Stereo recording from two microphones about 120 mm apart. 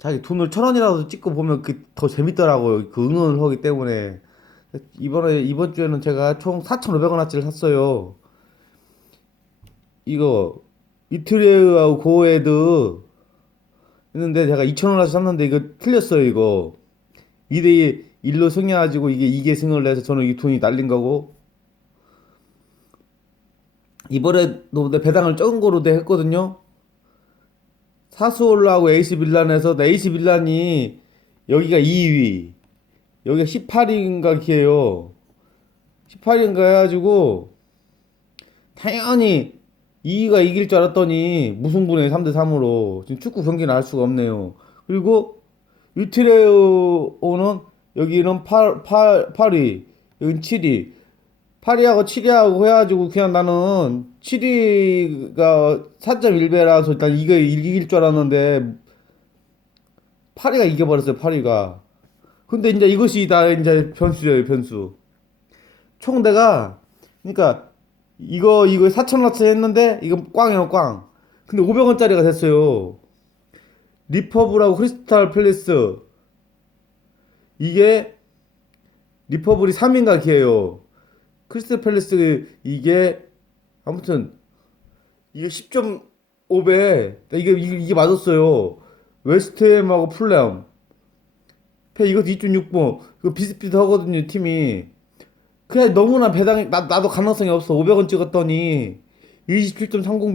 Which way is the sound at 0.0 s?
30° left (ahead or behind).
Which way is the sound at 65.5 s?
30° left (ahead or behind).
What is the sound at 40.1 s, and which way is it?
Speech, 45° left (ahead or behind).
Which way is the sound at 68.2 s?
35° left (ahead or behind).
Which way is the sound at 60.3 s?
40° left (ahead or behind).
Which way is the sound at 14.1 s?
40° left (ahead or behind).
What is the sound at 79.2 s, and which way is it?
Speech, 35° left (ahead or behind).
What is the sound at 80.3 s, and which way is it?
A man's voice, 35° left (ahead or behind).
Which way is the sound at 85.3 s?
35° left (ahead or behind).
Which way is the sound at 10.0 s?
40° left (ahead or behind).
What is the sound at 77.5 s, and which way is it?
Speech, 35° left (ahead or behind).